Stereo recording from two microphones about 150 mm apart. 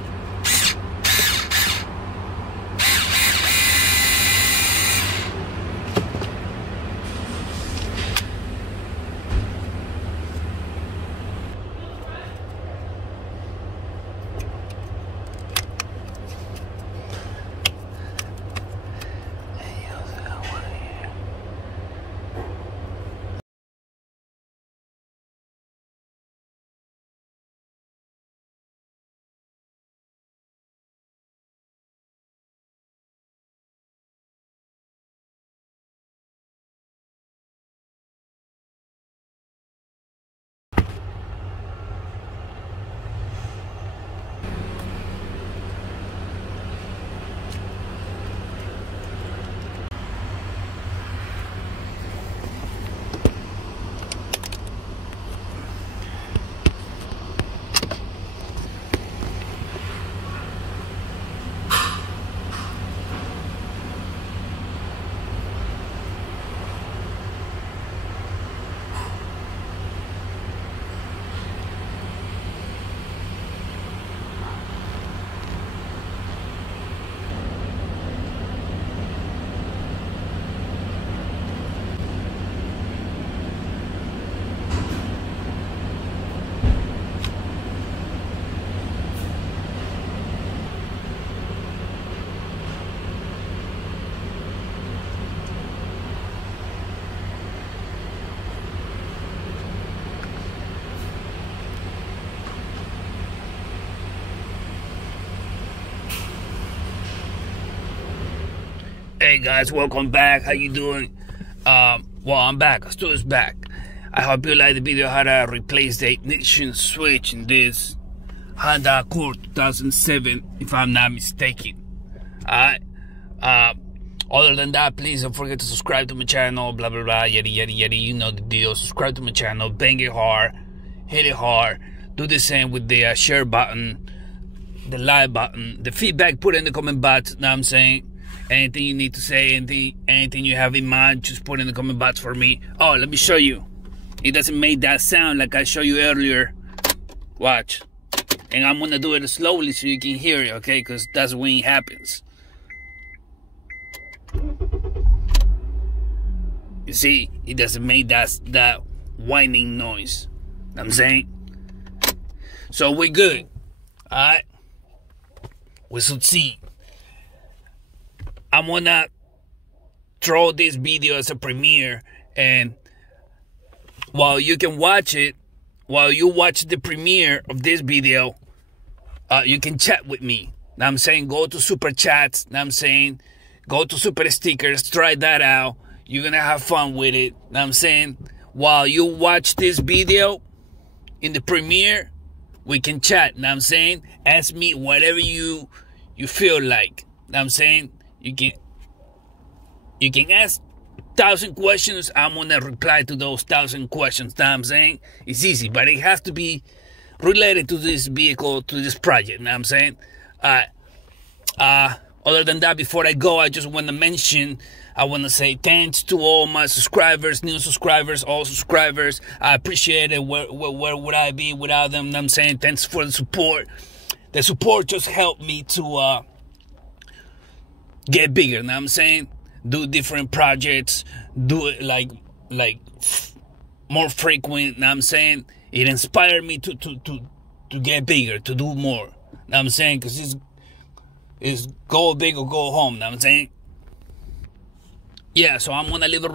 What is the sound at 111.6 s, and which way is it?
Speech, 25° left (ahead or behind).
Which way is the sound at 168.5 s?
5° left (ahead or behind).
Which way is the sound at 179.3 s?
20° left (ahead or behind).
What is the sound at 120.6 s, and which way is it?
Speech, 15° right (ahead or behind).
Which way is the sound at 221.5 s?
40° left (ahead or behind).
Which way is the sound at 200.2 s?
40° left (ahead or behind).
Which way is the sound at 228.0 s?
45° left (ahead or behind).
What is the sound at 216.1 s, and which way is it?
Speech, 20° left (ahead or behind).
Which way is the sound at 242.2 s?
60° left (ahead or behind).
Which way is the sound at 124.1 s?
20° left (ahead or behind).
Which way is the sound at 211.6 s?
35° left (ahead or behind).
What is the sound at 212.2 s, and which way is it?
Speech, 20° left (ahead or behind).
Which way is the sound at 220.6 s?
60° left (ahead or behind).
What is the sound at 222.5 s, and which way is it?
Speech, 30° left (ahead or behind).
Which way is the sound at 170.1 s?
15° left (ahead or behind).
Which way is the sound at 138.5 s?
10° left (ahead or behind).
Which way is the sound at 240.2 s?
60° left (ahead or behind).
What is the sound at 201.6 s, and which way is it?
Speech, 35° left (ahead or behind).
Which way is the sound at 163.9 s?
30° left (ahead or behind).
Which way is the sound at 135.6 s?
10° left (ahead or behind).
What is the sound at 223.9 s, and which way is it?
Tick-tock, 50° left (ahead or behind).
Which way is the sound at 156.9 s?
20° left (ahead or behind).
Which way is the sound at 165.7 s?
30° left (ahead or behind).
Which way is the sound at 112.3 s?
35° left (ahead or behind).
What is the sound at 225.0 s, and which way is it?
A man's voice, 50° left (ahead or behind).